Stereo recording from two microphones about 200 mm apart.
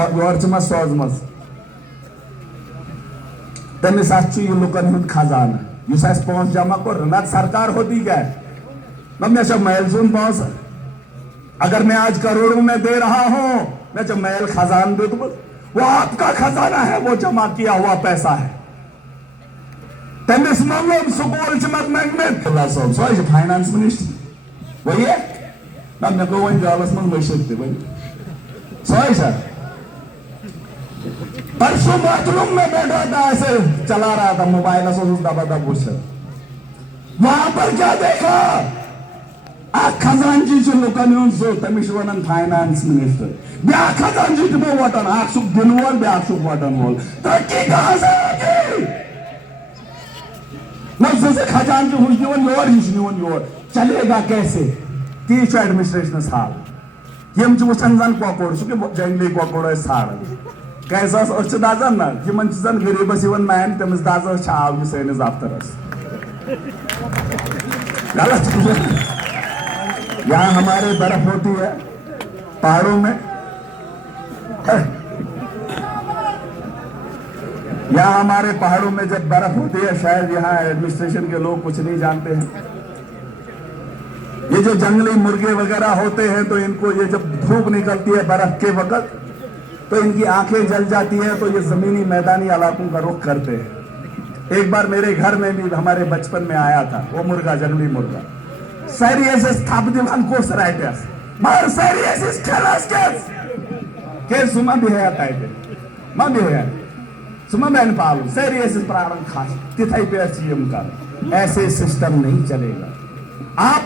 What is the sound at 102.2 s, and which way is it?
A man's voice, 10° left (ahead or behind).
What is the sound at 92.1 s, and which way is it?
A man's voice, 15° left (ahead or behind).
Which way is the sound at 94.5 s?
10° left (ahead or behind).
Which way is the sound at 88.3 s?
20° left (ahead or behind).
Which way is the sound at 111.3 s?
10° left (ahead or behind).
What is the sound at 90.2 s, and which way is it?
A man's voice, 10° left (ahead or behind).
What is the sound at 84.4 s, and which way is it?
A man's voice, 25° left (ahead or behind).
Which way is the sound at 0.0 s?
10° left (ahead or behind).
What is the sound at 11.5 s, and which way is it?
A man's voice, 10° left (ahead or behind).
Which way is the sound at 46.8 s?
5° right (ahead or behind).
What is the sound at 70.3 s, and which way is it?
A man's voice, 10° left (ahead or behind).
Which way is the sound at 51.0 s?
5° right (ahead or behind).